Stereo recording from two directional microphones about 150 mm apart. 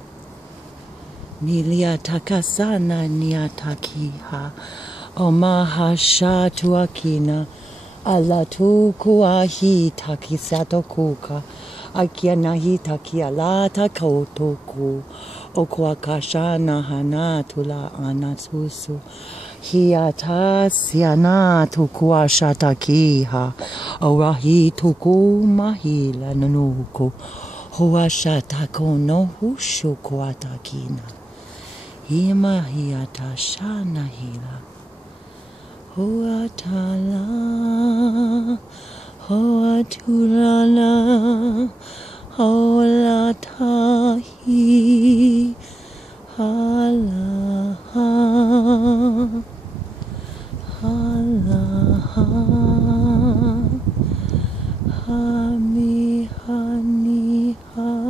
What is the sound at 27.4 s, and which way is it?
Speech, 50° left (ahead or behind).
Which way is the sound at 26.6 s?
20° left (ahead or behind).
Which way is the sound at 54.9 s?
40° left (ahead or behind).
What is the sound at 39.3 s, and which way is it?
Mantra, 45° left (ahead or behind).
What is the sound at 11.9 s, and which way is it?
Speech, 35° left (ahead or behind).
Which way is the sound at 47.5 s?
45° left (ahead or behind).